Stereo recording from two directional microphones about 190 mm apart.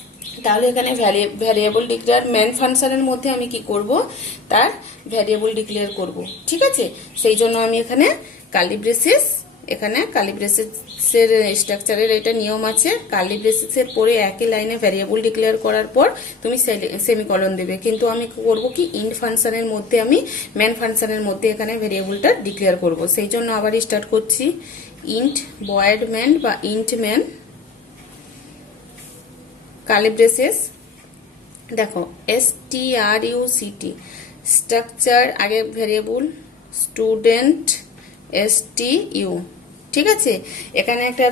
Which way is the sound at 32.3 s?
45° left (ahead or behind).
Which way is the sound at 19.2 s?
45° left (ahead or behind).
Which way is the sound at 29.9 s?
45° left (ahead or behind).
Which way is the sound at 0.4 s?
35° left (ahead or behind).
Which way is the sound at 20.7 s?
45° left (ahead or behind).